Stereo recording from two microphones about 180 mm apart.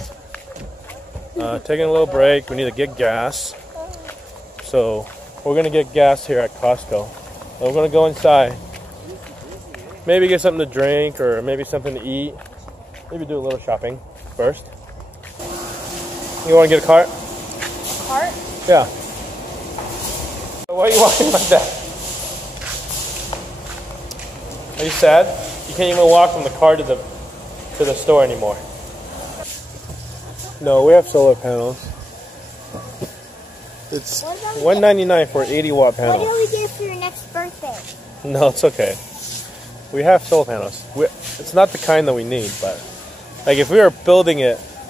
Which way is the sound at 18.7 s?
20° right (ahead or behind).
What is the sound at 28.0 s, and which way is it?
Speech, 10° right (ahead or behind).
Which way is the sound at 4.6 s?
Centre (ahead or behind).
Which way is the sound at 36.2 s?
40° left (ahead or behind).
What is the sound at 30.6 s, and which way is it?
Speech, 10° left (ahead or behind).